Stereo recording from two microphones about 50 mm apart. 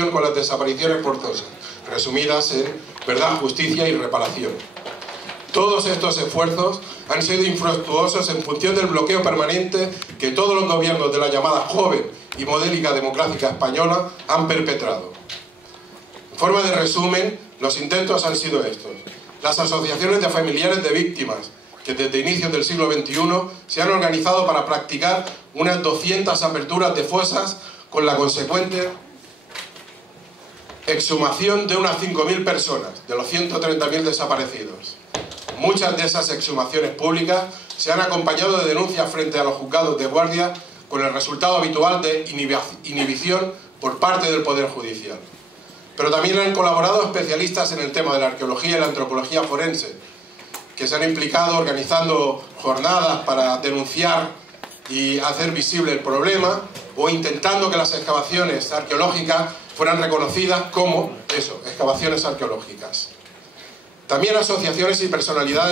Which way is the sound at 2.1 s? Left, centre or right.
Centre.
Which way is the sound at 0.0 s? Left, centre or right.
Centre.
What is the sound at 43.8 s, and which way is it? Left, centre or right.
A man's voice, right.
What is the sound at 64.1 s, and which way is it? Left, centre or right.
Speech, right.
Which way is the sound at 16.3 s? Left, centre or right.
Right.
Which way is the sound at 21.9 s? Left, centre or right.
Right.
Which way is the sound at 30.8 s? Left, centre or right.
Right.